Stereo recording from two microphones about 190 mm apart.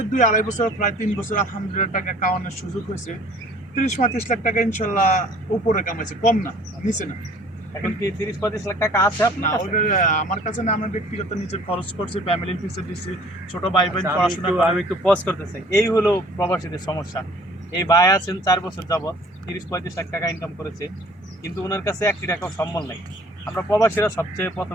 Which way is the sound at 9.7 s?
45° left (ahead or behind).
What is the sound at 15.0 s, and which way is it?
Speech, 5° left (ahead or behind).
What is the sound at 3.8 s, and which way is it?
A man's voice, 40° left (ahead or behind).